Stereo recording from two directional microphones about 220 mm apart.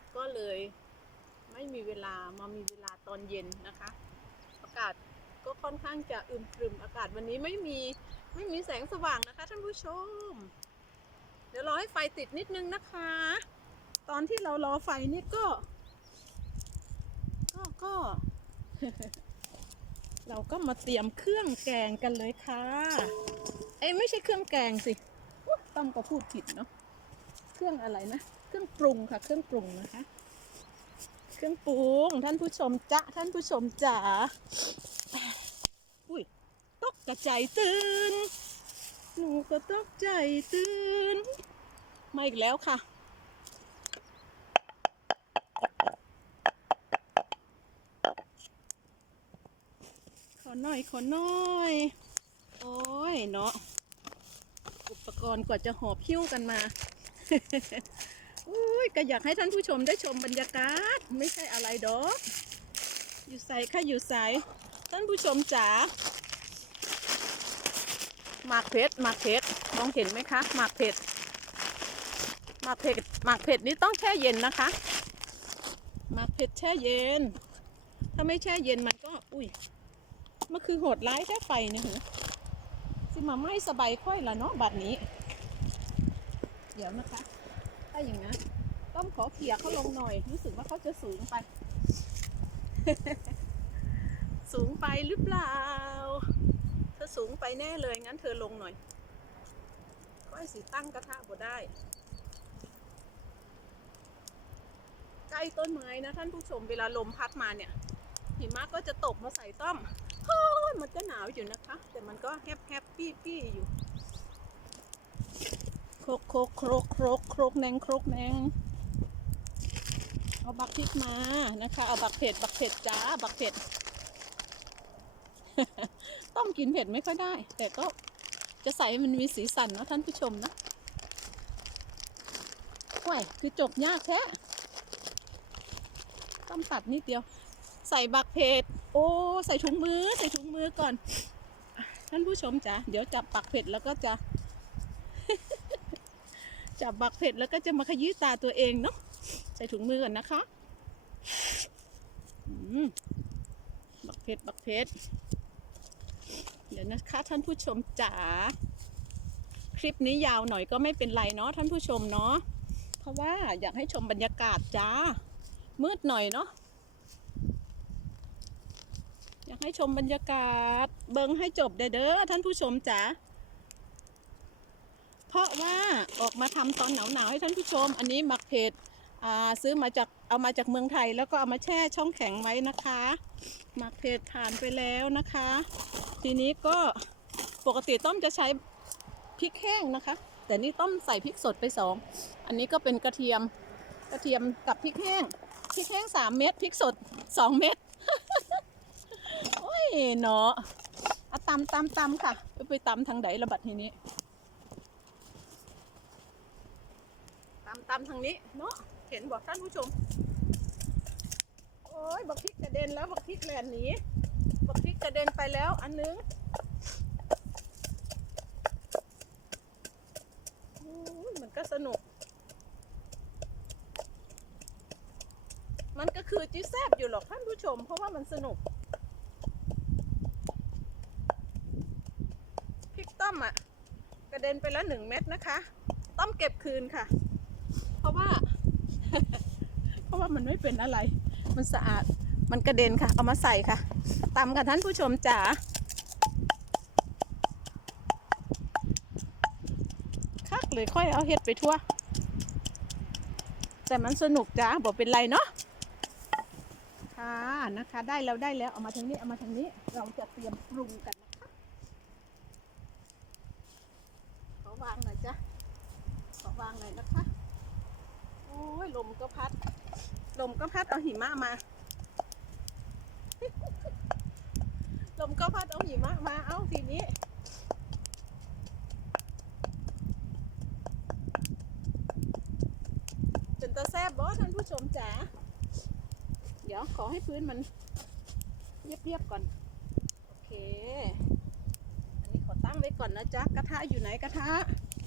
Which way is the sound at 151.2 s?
35° right (ahead or behind).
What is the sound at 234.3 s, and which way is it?
Speech, 15° right (ahead or behind).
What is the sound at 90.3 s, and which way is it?
Speech, 30° right (ahead or behind).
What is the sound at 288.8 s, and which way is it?
Speech, 15° right (ahead or behind).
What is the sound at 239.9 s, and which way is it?
Speech, 20° right (ahead or behind).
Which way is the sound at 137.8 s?
25° right (ahead or behind).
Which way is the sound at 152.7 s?
30° right (ahead or behind).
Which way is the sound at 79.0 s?
35° right (ahead or behind).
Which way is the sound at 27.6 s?
40° right (ahead or behind).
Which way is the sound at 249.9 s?
5° right (ahead or behind).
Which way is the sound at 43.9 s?
10° right (ahead or behind).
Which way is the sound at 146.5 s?
30° right (ahead or behind).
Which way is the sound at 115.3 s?
35° right (ahead or behind).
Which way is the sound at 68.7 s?
10° right (ahead or behind).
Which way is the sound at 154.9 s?
15° right (ahead or behind).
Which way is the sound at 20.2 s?
25° right (ahead or behind).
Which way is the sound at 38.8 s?
40° right (ahead or behind).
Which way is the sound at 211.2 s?
20° right (ahead or behind).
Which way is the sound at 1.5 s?
5° right (ahead or behind).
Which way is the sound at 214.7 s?
10° right (ahead or behind).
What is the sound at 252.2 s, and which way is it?
Tick, centre (ahead or behind).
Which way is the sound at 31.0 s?
35° right (ahead or behind).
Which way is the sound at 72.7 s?
10° right (ahead or behind).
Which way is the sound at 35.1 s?
25° right (ahead or behind).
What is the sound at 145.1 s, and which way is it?
Dog, 25° right (ahead or behind).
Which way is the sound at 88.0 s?
40° right (ahead or behind).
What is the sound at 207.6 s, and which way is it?
A woman's voice, 5° right (ahead or behind).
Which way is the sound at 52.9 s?
30° right (ahead or behind).